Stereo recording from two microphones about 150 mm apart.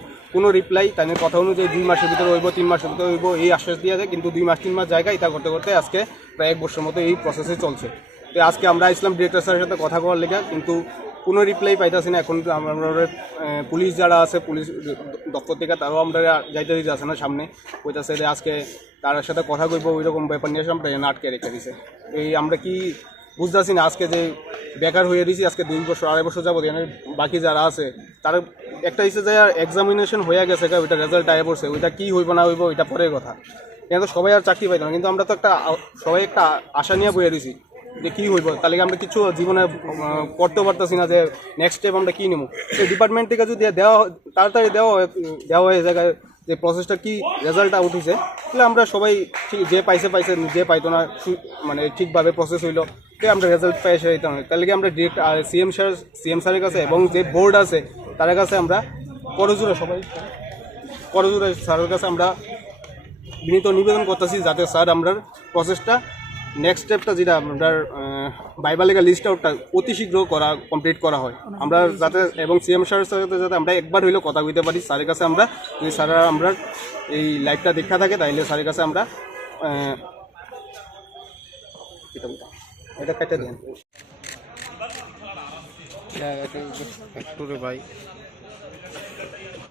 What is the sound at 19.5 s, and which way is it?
Speech, 30° left (ahead or behind).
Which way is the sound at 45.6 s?
25° left (ahead or behind).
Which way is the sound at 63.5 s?
15° left (ahead or behind).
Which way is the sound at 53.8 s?
35° left (ahead or behind).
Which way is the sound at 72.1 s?
30° left (ahead or behind).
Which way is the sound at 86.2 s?
75° left (ahead or behind).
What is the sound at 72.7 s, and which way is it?
Speech, 40° left (ahead or behind).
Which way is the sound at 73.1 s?
20° left (ahead or behind).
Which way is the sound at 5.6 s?
40° left (ahead or behind).